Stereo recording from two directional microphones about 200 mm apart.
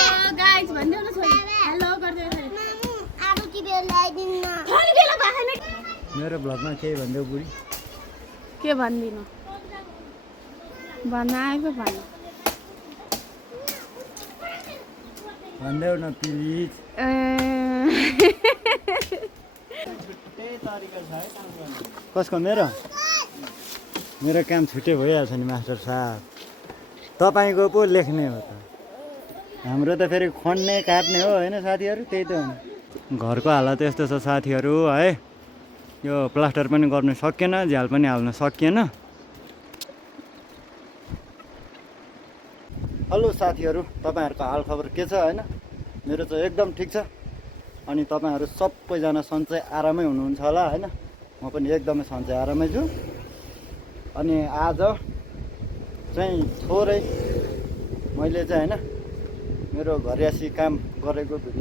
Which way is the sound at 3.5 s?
20° right (ahead or behind).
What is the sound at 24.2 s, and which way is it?
Speech, 40° left (ahead or behind).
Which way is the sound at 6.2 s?
10° left (ahead or behind).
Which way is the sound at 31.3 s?
5° right (ahead or behind).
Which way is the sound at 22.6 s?
20° right (ahead or behind).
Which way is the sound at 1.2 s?
40° right (ahead or behind).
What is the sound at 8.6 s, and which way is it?
Speech, centre (ahead or behind).